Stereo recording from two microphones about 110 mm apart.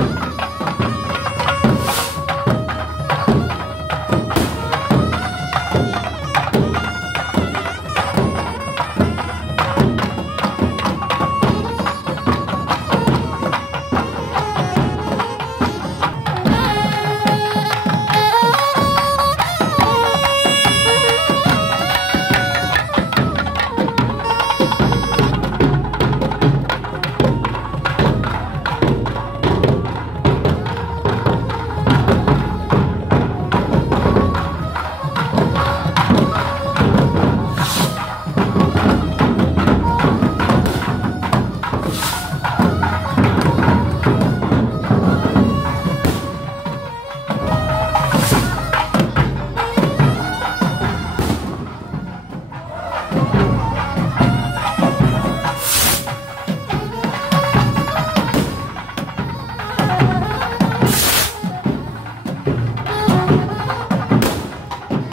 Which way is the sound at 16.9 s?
Centre (ahead or behind).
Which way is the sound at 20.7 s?
65° right (ahead or behind).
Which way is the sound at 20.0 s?
45° right (ahead or behind).